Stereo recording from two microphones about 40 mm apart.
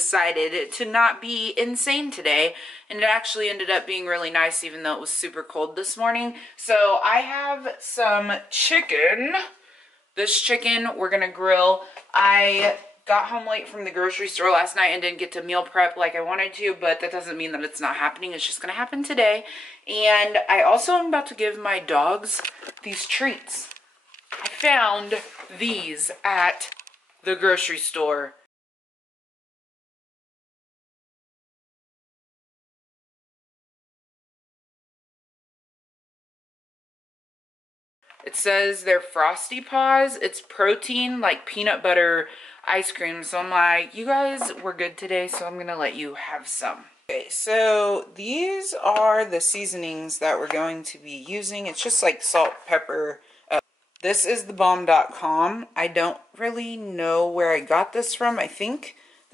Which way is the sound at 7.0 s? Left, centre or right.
Centre.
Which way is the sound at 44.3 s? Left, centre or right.
Centre.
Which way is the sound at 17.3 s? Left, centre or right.
Centre.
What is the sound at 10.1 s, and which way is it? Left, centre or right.
Speech, right.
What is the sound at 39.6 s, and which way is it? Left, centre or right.
Speech, centre.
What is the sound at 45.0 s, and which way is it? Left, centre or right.
Speech, centre.